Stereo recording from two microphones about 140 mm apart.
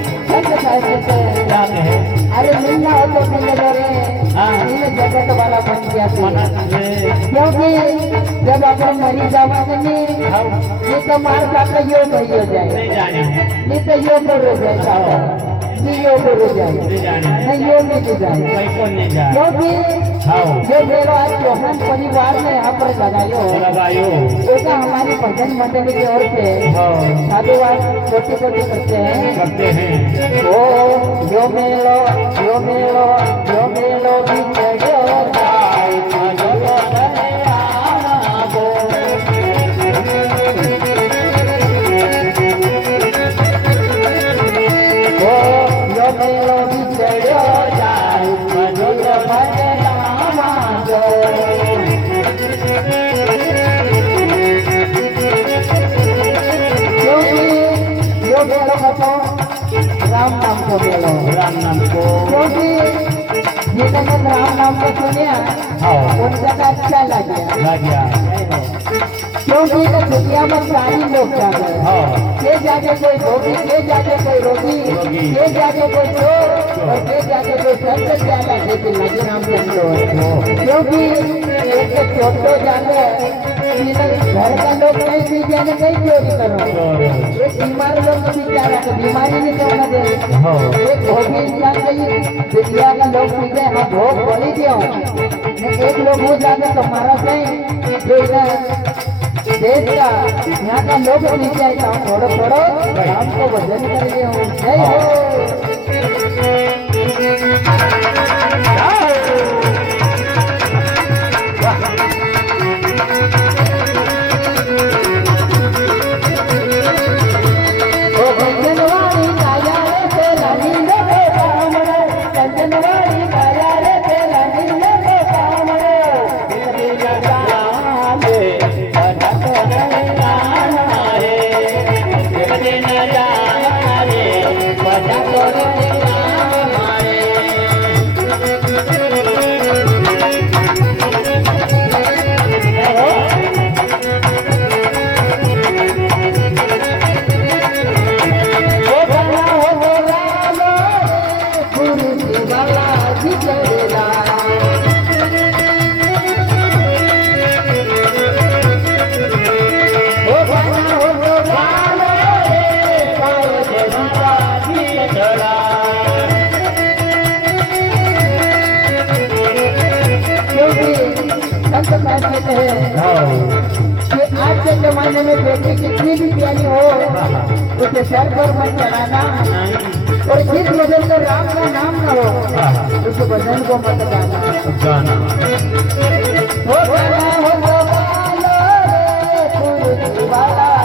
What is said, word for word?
अरे मिलना हो तो मिल रे जगत वाला बन गया क्योंकि जब आप मरी जावानी ये तो मार का योग हो जाए ये तो योग हो जाए योग हो जाए नहीं योग नहीं जाए क्योंकि जो मेरा चौहान परिवार ने यहाँ पर लगायो उसका हमारी भजन मंडली की ओर से साधुवाद छोटी छोटी करते हैं करते हैं ओ यो मेलो यो मेलो यो मेलो बिछड़ो जाए जो रहे आगो ओ यो मेलो बिछड़ो जाए जो रहे राम नाम को बोलो राम नाम को क्योंकि जिसने राम नाम को सुनिया उनका अच्छा लग गया क्योंकि दुनिया में सारी लोग जाते ये जाके कोई धोबी ये जाके कोई रोगी ये जाके कोई चोर और ये जाके कोई सबसे ज्यादा खेती लगी नाम चंदो क्योंकि एक छोटो जाते घर का लोग नहीं पी जाने नहीं चोरी करो एक बीमार लोग भी क्या रखे बीमारी नहीं करना दे एक धोबी इंसान चाहिए दुनिया का लोग पी गए हम भोग बोली दियो एक लोग हो जाते तो मारा नहीं जो इधर देश का यहाँ का लोग पीछे आए तो थोड़ो थोड़ो हमको भजन करेंगे हूँ जय हो आज के जमाने में बेटी कितनी भी प्यारी हो उसे सर पर मत चढ़ाना और जिस वजह से राम का नाम न हो उस भजन को मत गाना हो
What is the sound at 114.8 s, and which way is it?
Music, 30° right (ahead or behind).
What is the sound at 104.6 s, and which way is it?
Music, 30° right (ahead or behind).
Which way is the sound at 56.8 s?
25° right (ahead or behind).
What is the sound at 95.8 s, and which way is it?
Music, 30° right (ahead or behind).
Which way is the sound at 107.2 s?
15° right (ahead or behind).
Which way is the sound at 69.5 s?
35° right (ahead or behind).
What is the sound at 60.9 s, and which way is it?
Music, 35° right (ahead or behind).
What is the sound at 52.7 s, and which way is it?
Music, 60° right (ahead or behind).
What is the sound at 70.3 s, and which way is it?
Speech, 25° right (ahead or behind).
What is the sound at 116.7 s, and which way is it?
Music, 30° right (ahead or behind).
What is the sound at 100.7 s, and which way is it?
Music, 30° right (ahead or behind).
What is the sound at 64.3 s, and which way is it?
Speech, 30° right (ahead or behind).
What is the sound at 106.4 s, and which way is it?
Music, 30° right (ahead or behind).